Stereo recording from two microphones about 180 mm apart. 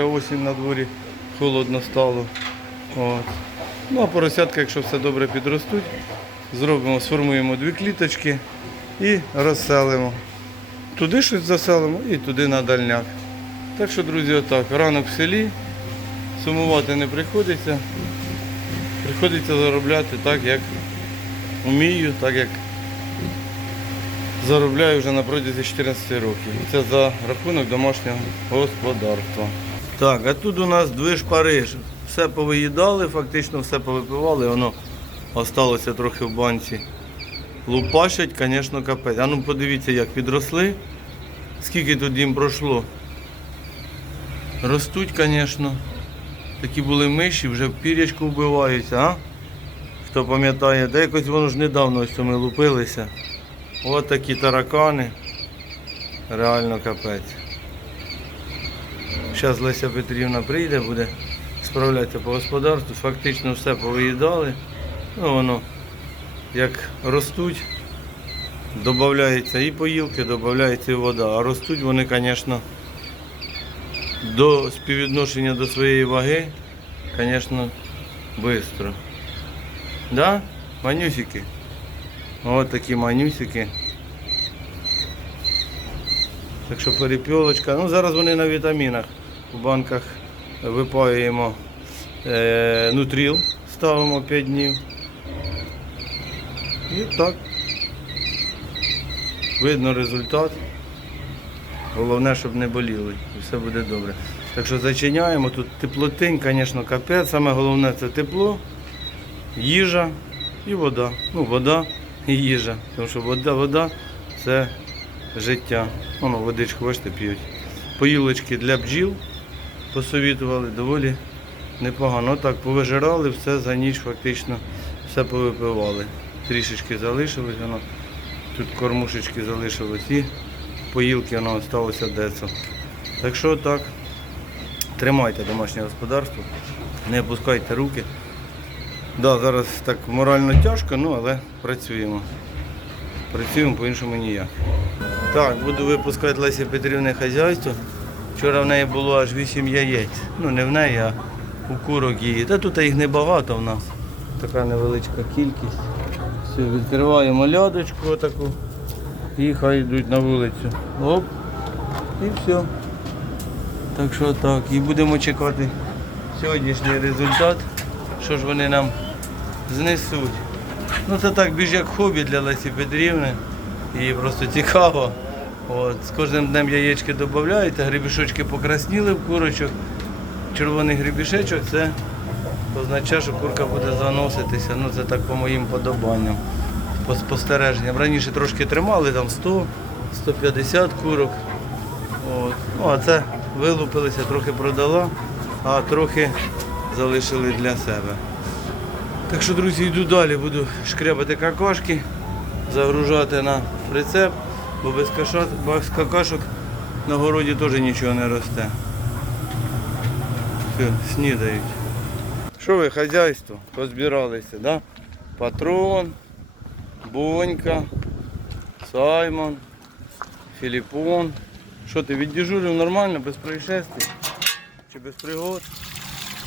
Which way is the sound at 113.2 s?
10° left (ahead or behind).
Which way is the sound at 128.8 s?
10° left (ahead or behind).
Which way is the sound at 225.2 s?
10° left (ahead or behind).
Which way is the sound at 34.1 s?
10° right (ahead or behind).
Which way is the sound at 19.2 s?
5° left (ahead or behind).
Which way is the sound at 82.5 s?
10° left (ahead or behind).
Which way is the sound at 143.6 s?
5° left (ahead or behind).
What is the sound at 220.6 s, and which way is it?
Speech, 5° left (ahead or behind).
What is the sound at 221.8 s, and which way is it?
Speech, 5° left (ahead or behind).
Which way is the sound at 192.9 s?
10° left (ahead or behind).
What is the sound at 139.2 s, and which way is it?
Speech, 10° left (ahead or behind).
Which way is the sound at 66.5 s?
5° left (ahead or behind).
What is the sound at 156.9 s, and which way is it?
Speech, 25° right (ahead or behind).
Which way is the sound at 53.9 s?
Centre (ahead or behind).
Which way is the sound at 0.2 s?
15° left (ahead or behind).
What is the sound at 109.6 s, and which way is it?
Speech, 5° left (ahead or behind).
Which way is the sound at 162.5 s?
25° left (ahead or behind).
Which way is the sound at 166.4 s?
25° left (ahead or behind).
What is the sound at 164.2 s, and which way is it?
Speech, centre (ahead or behind).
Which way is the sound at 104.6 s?
5° left (ahead or behind).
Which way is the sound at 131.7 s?
15° right (ahead or behind).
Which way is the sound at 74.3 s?
Centre (ahead or behind).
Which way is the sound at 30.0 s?
5° left (ahead or behind).